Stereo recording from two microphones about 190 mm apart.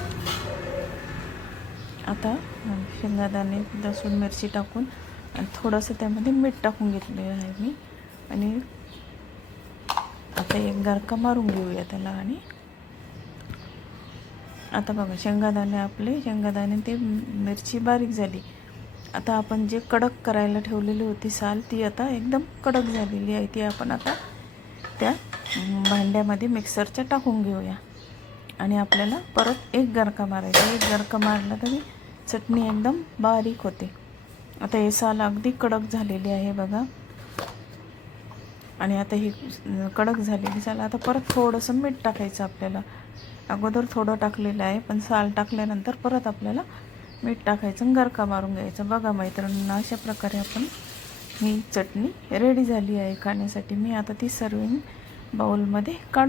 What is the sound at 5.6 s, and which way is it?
A woman's voice, 5° left (ahead or behind).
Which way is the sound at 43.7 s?
5° left (ahead or behind).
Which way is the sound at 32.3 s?
5° left (ahead or behind).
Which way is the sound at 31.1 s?
20° left (ahead or behind).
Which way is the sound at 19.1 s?
5° left (ahead or behind).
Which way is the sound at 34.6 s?
5° left (ahead or behind).